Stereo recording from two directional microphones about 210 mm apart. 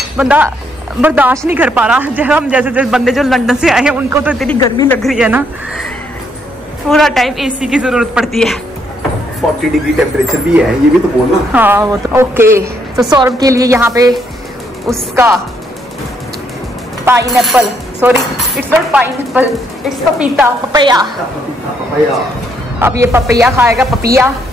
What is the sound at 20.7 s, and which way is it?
A woman's voice, 20° right (ahead or behind).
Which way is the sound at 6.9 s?
Centre (ahead or behind).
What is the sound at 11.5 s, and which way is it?
Speech, 10° right (ahead or behind).